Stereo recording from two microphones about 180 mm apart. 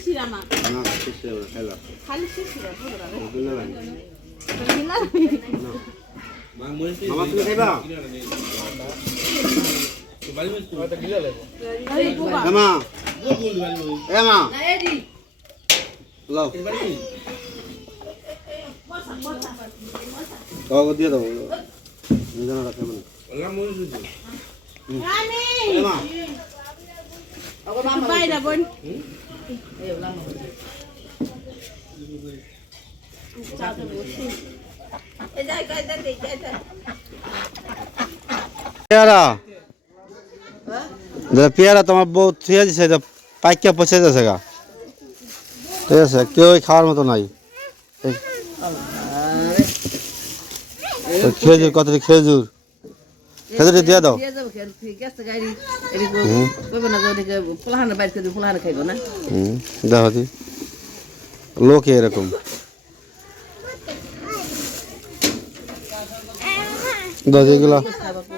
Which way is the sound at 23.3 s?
55° right (ahead or behind).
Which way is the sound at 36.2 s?
55° right (ahead or behind).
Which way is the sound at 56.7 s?
75° right (ahead or behind).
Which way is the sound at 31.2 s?
50° right (ahead or behind).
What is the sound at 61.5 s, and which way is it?
Speech, 15° right (ahead or behind).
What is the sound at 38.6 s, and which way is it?
Chicken, 55° right (ahead or behind).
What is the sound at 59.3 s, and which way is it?
Speech, 10° right (ahead or behind).